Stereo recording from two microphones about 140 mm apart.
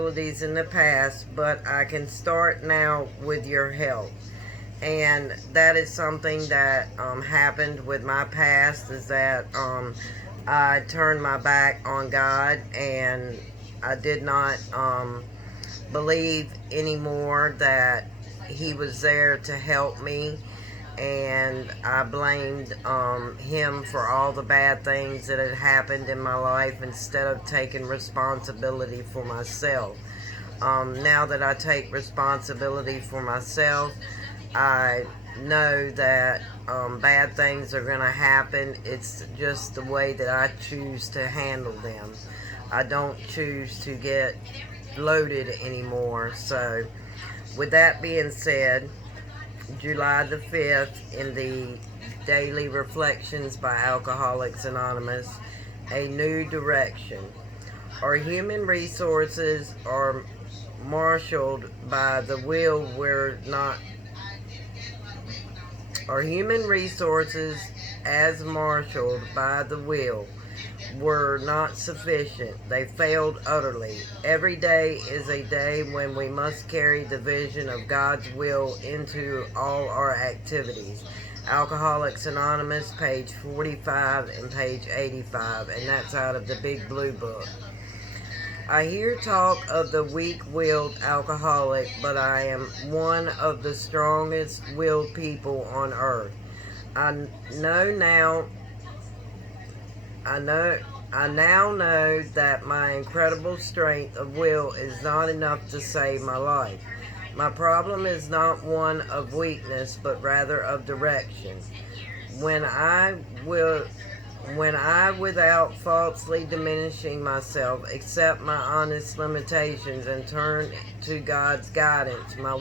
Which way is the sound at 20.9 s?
15° right (ahead or behind).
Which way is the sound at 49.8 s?
15° right (ahead or behind).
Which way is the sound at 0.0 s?
10° right (ahead or behind).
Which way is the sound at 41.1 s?
20° right (ahead or behind).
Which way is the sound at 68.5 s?
25° right (ahead or behind).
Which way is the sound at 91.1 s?
15° right (ahead or behind).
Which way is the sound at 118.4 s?
30° right (ahead or behind).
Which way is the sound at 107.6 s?
15° right (ahead or behind).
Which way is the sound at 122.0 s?
15° right (ahead or behind).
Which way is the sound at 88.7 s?
15° right (ahead or behind).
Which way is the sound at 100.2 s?
15° right (ahead or behind).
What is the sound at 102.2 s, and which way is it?
Speech, 15° right (ahead or behind).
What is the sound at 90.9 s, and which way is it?
Speech, 35° right (ahead or behind).